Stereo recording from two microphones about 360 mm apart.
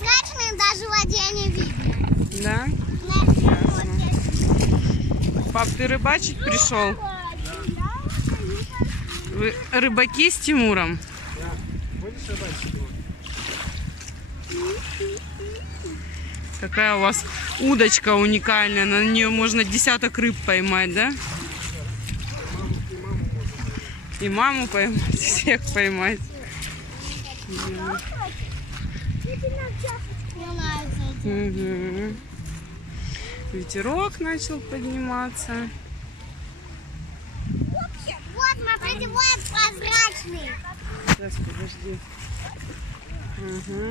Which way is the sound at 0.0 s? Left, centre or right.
Centre.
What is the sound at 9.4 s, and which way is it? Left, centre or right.
Speech, centre.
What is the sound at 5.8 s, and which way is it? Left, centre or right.
Speech, centre.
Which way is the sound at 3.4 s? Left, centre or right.
Left.